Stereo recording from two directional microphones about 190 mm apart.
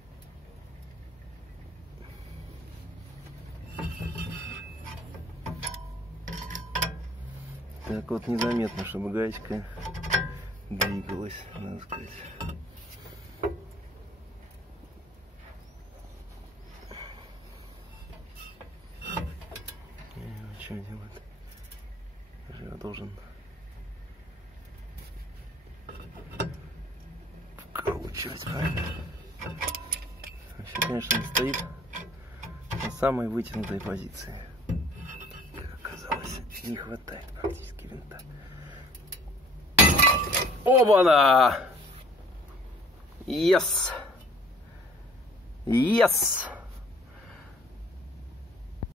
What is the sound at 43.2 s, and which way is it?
Speech, centre (ahead or behind).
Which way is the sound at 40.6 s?
5° right (ahead or behind).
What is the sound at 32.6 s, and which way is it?
Speech, 10° right (ahead or behind).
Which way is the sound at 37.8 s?
20° right (ahead or behind).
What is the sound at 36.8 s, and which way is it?
Speech, 25° right (ahead or behind).